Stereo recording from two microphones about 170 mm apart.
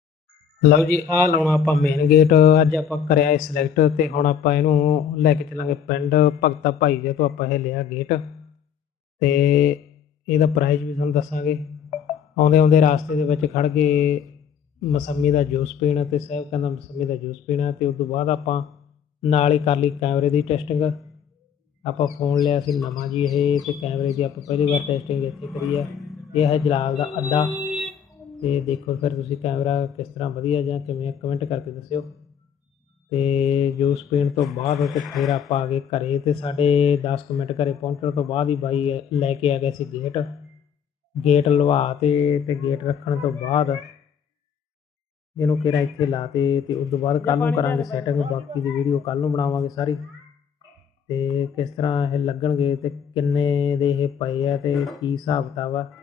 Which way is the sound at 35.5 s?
35° left (ahead or behind).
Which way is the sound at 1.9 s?
60° left (ahead or behind).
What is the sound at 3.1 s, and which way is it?
A man's voice, 55° left (ahead or behind).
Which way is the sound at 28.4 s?
35° left (ahead or behind).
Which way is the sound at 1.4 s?
Centre (ahead or behind).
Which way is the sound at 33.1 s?
40° left (ahead or behind).